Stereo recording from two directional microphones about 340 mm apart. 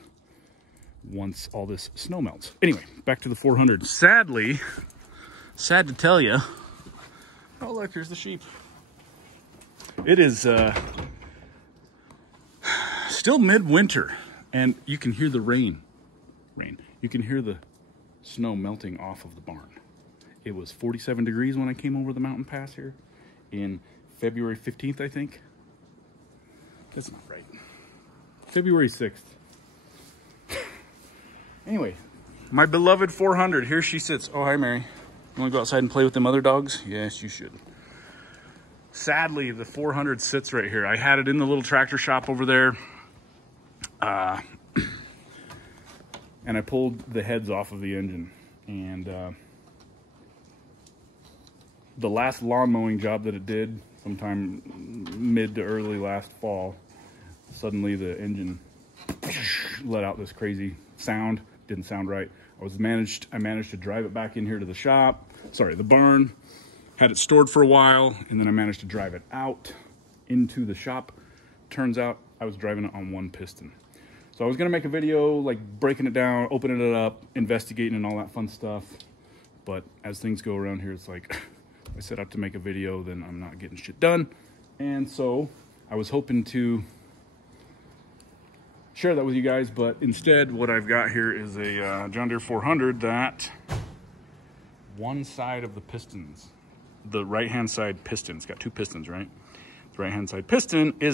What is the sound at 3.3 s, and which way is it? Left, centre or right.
Speech, centre.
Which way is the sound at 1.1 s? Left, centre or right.
Centre.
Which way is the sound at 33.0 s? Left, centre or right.
Centre.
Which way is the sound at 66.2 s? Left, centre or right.
Left.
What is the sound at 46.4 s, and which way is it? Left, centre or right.
Speech, centre.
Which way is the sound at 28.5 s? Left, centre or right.
Centre.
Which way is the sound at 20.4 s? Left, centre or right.
Centre.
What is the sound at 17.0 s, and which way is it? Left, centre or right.
Speech, centre.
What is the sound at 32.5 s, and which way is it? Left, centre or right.
A man's voice, centre.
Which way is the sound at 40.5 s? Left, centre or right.
Centre.